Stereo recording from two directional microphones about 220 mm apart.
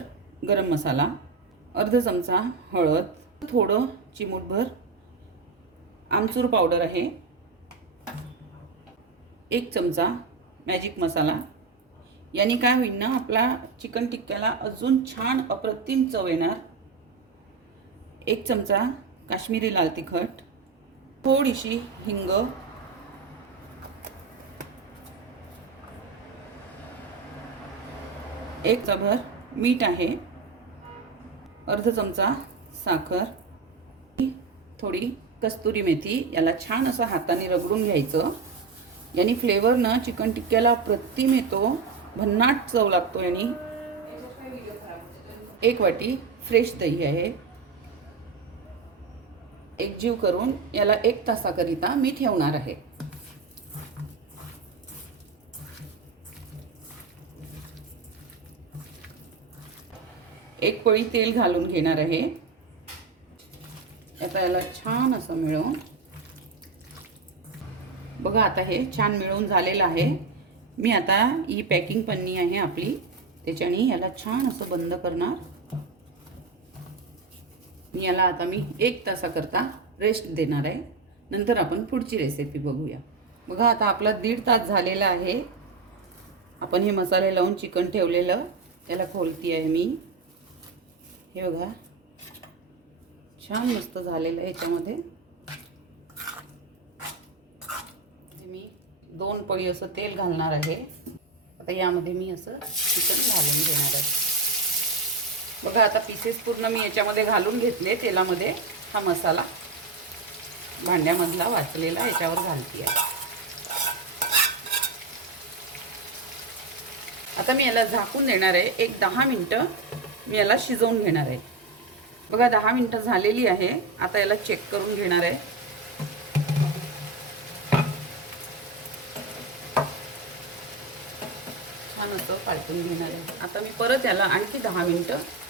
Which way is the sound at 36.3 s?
50° right (ahead or behind).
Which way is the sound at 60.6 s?
50° right (ahead or behind).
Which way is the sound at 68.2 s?
50° right (ahead or behind).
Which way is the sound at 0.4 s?
50° right (ahead or behind).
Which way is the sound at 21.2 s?
55° right (ahead or behind).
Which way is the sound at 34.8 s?
45° right (ahead or behind).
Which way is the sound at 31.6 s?
55° right (ahead or behind).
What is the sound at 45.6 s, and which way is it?
A woman's voice, 50° right (ahead or behind).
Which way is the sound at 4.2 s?
50° right (ahead or behind).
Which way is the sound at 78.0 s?
50° right (ahead or behind).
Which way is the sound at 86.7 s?
50° right (ahead or behind).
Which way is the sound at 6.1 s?
50° right (ahead or behind).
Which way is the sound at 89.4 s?
50° right (ahead or behind).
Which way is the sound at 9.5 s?
50° right (ahead or behind).